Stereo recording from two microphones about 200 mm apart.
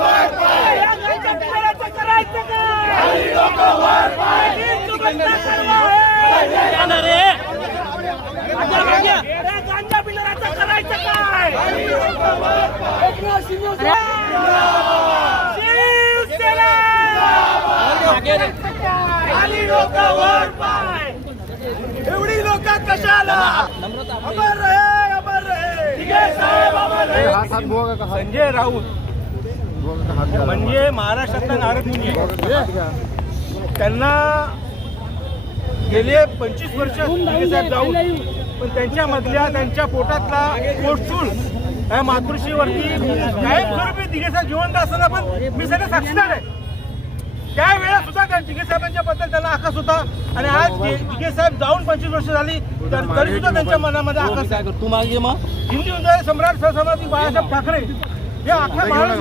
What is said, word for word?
गांजा बिल्डराचं करायचं काय? शिवसेना खाली लोक वर पाय. एवढी लोक कशाला? अमर रहे, अमर रहे. ठीक आहे साहेब, अमर रहे. संजय राऊत म्हणजे महाराष्ट्रातला नारद मुनी. त्यांना गेले पंचवीस वर्ष साहेब जाऊन पण त्यांच्या मधल्या त्यांच्या पोटातला पोटचूळ त्या मातृश्रीवरती कायम स्वरूपी दिघेसाहेब जिवंत असताना पण मी सगळं साक्षीदार आहे. त्यावेळेला सुद्धा त्या दिघेसाहेबांच्या बद्दल त्यांना आकाश होता आणि आज दिघेसाहेब जाऊन पंचवीस वर्ष झाली तरी सुद्धा त्यांच्या मनामध्ये आकाश आहे. तू मागे मग हिंदी सम्राट सरस्वती बाळासाहेब ठाकरे हे अख्ख्या महाराष्ट्र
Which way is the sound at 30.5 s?
5° left (ahead or behind).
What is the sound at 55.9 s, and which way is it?
Speech, centre (ahead or behind).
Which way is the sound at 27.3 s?
30° left (ahead or behind).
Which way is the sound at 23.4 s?
25° right (ahead or behind).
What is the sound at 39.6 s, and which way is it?
Speech, 5° left (ahead or behind).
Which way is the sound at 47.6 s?
5° left (ahead or behind).